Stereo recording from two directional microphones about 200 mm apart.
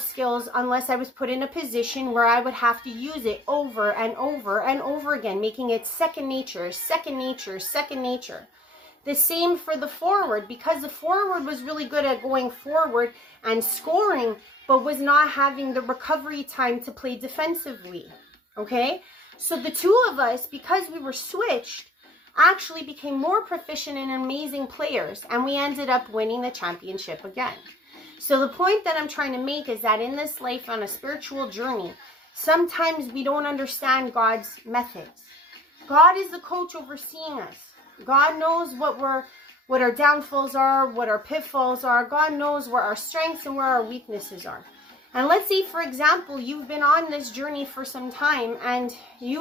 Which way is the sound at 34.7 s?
15° right (ahead or behind).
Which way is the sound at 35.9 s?
5° right (ahead or behind).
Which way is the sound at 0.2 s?
5° right (ahead or behind).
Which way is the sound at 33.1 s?
5° right (ahead or behind).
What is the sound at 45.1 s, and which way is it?
Speech, centre (ahead or behind).